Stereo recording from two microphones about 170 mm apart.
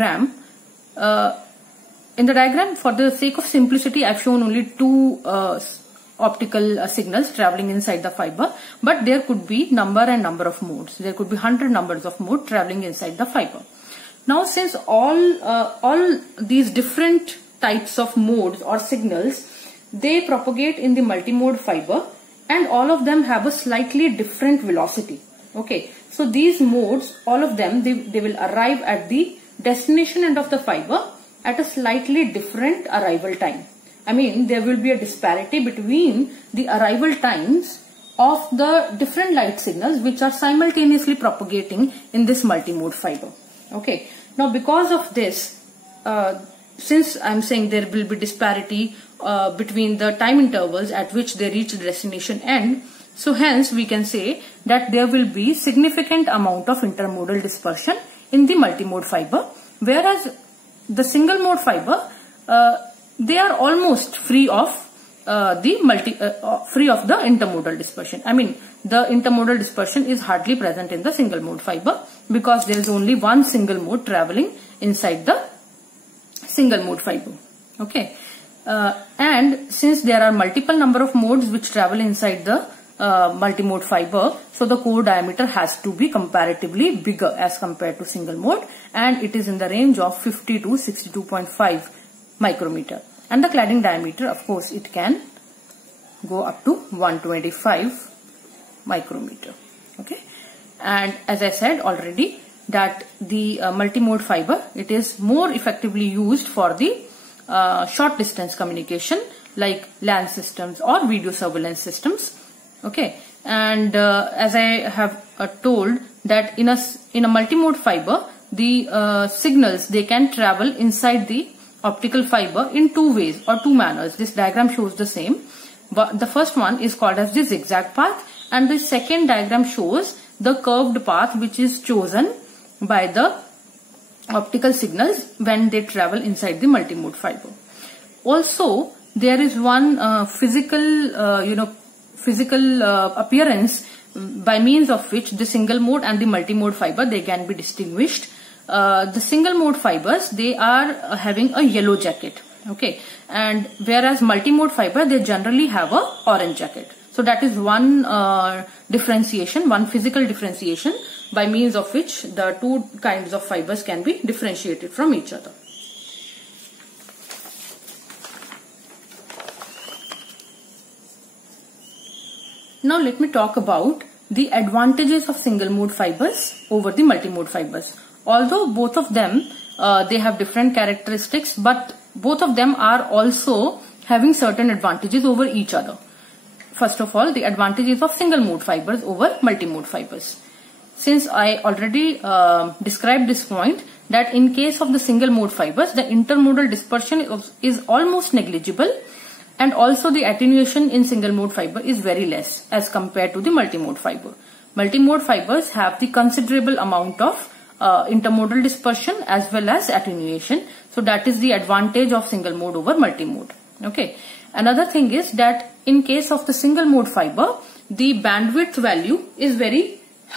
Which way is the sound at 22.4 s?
10° left (ahead or behind).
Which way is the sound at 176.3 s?
10° left (ahead or behind).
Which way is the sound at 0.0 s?
10° left (ahead or behind).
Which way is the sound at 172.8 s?
5° left (ahead or behind).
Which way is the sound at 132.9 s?
5° left (ahead or behind).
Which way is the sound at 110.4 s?
10° left (ahead or behind).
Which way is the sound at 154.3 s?
10° left (ahead or behind).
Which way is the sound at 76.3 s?
10° left (ahead or behind).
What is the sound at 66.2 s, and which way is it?
A woman's voice, 10° left (ahead or behind).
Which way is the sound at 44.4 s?
10° left (ahead or behind).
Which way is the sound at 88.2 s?
10° left (ahead or behind).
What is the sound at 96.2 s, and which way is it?
A woman's voice, 15° left (ahead or behind).